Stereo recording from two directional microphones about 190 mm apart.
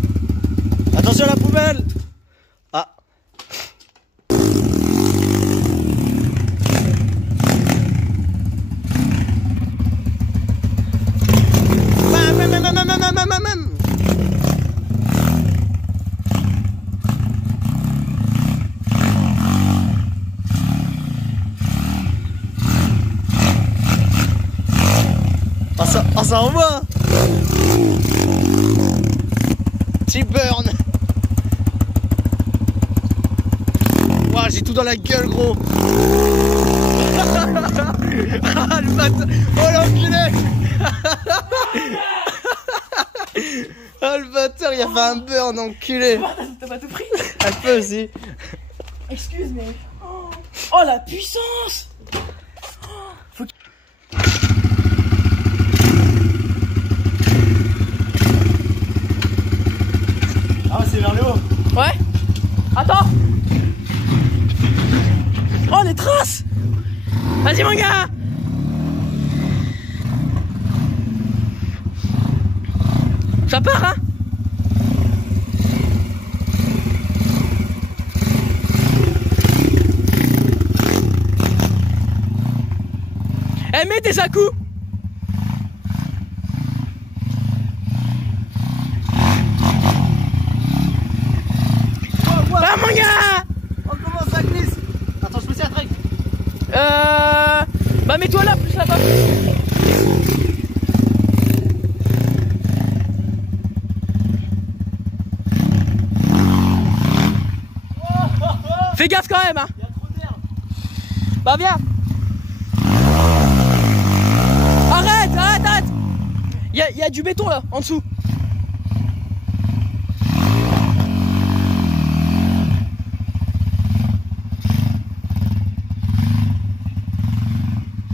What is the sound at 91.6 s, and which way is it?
Wild animals, 30° right (ahead or behind).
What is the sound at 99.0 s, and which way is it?
Vehicle, 40° right (ahead or behind).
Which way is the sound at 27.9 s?
40° right (ahead or behind).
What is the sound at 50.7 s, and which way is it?
Speech, 25° right (ahead or behind).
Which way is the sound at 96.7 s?
15° right (ahead or behind).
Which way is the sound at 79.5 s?
45° right (ahead or behind).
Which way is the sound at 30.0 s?
5° right (ahead or behind).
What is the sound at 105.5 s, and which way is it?
Vehicle, 20° right (ahead or behind).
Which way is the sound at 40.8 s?
5° right (ahead or behind).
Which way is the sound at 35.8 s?
Centre (ahead or behind).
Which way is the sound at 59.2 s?
10° right (ahead or behind).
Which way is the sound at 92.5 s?
15° right (ahead or behind).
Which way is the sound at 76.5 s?
55° right (ahead or behind).